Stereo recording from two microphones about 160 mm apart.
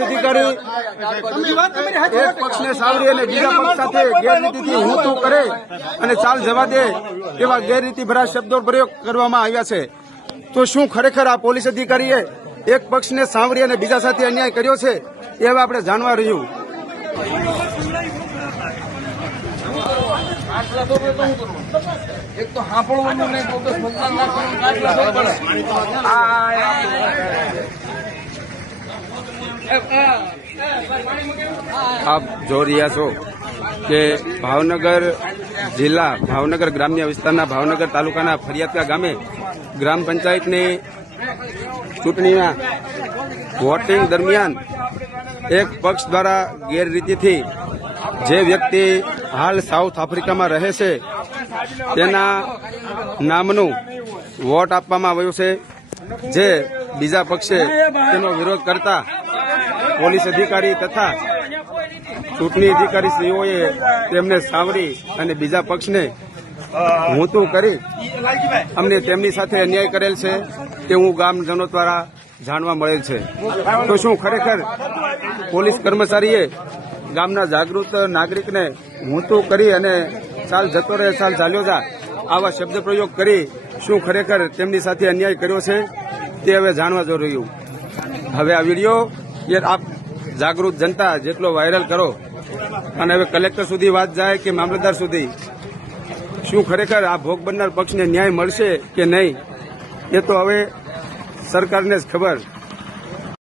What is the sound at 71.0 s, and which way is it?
Speech, 15° right (ahead or behind).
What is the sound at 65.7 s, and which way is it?
Speech, centre (ahead or behind).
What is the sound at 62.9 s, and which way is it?
A man's voice, 15° right (ahead or behind).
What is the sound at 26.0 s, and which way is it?
Speech, 15° left (ahead or behind).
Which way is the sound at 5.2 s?
Centre (ahead or behind).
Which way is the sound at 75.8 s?
10° right (ahead or behind).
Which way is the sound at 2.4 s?
Centre (ahead or behind).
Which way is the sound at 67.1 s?
15° right (ahead or behind).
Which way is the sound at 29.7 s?
70° right (ahead or behind).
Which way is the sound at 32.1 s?
10° right (ahead or behind).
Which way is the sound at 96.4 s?
10° right (ahead or behind).